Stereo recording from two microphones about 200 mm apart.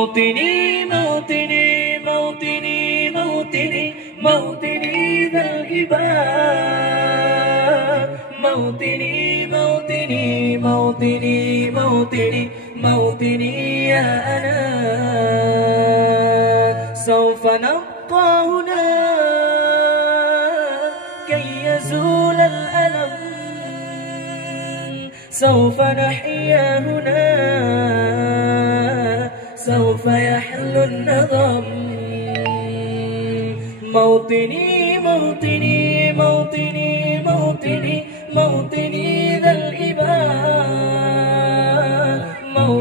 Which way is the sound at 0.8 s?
50° left (ahead or behind).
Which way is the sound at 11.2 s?
50° right (ahead or behind).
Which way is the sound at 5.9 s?
45° right (ahead or behind).